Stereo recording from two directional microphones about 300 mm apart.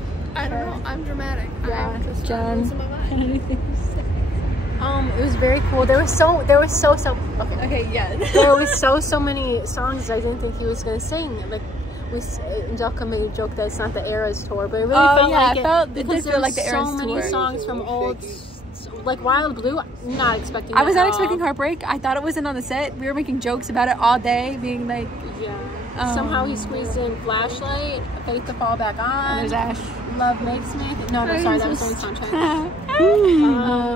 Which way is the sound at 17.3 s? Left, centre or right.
Centre.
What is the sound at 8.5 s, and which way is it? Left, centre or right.
A woman's voice, centre.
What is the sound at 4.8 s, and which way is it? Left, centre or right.
A woman's voice, centre.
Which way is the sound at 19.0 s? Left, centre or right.
Centre.